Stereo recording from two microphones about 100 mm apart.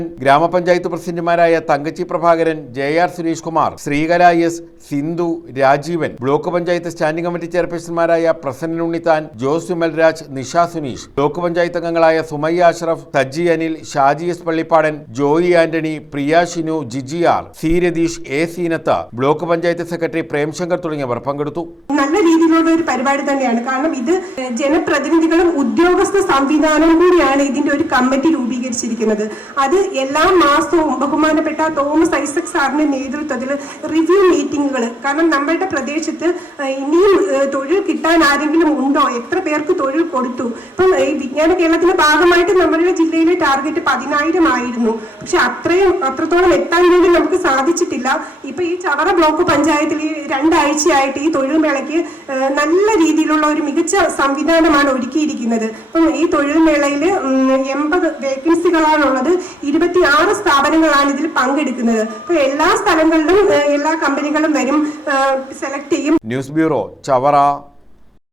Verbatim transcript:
ഗ്രാമപഞ്ചായത്ത് പ്രസിഡന്റുമാരായ തങ്കച്ചി Prabhakaran, J R Suresh Kumar, Sreekala S, Sindhu, Rajeevan, block panchayat standing committee ചെയർപേഴ്സൺമാരായ Prasannan Unnithan, Jose Vimalraj, Nisha Suneesh, block panchayat അംഗങ്ങളായ Sumayya Ashraf, Sajji Anil, Shaji S Pallippadan, Joy Antony, Priya Shinu, Jiji R, C Ratheesh, A Zeenath, block panchayat secretary Premshankar തുടങ്ങിയവർ പങ്കെടുത്തു. നല്ല രീതിയിലുള്ള ഒരു പരിപാടി തന്നെയാണ്. കാരണം ഇത് ജനപ്രതിനിധികളും ഉദ്യോഗസ്ഥ സംവിധാനം കൂടിയാണ് ഇതിന്റെ ഒരു കമ്മിറ്റി രൂപീകരിച്ചിരിക്കുന്നത്. അത് എല്ലാ മാസവും ബഹുമാനപ്പെട്ട തോമസ് ഐസക് സാറിന്റെ നേതൃത്വത്തിൽ റിവ്യൂ മീറ്റിംഗുകൾ, കാരണം നമ്മളുടെ പ്രദേശത്ത് ഇനിയും തൊഴിൽ കിട്ടാൻ ആരെങ്കിലും ഉണ്ടോ, എത്ര പേർക്ക് തൊഴിൽ കൊടുത്തു. ഇപ്പം ഈ വിജ്ഞാന കേരളത്തിന്റെ ഭാഗമായിട്ട് നമ്മുടെ ജില്ലയിലെ ടാർഗറ്റ് പതിനായിരം ആയിരുന്നു. പക്ഷെ അത്രയും അത്രത്തോളം എത്താൻ വേണ്ടി നമുക്ക് സാധിച്ചിട്ടില്ല. ഇപ്പൊ ഈ ചവറ ബ്ലോക്ക് പഞ്ചായത്തിൽ രണ്ടാഴ്ചയായിട്ട് ഈ തൊഴിൽ മേളയ്ക്ക് നല്ല രീതിയിലുള്ള ഒരു മികച്ച സംവിധാനമാണ് ഒരുക്കിയിരിക്കുന്നത്. അപ്പം ഈ തൊഴിൽ മേളയിൽ എൺപത് വേക്കൻസികളാണുള്ളത്. ഇരുപത്തി ആറ് സ്ഥാപനങ്ങളാണ് ഇതിൽ പങ്കെടുക്കുന്നത്. അപ്പൊ എല്ലാ സ്ഥലങ്ങളിലും എല്ലാ കമ്പനികളും വരും, സെലക്ട് ചെയ്യും. News bureau, Chavara.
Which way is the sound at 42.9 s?
15° right (ahead or behind).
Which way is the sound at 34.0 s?
15° right (ahead or behind).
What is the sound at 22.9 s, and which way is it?
Speech, 15° right (ahead or behind).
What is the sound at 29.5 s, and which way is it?
Speech, 20° right (ahead or behind).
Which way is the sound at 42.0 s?
30° right (ahead or behind).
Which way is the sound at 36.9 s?
15° right (ahead or behind).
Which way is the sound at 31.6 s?
15° right (ahead or behind).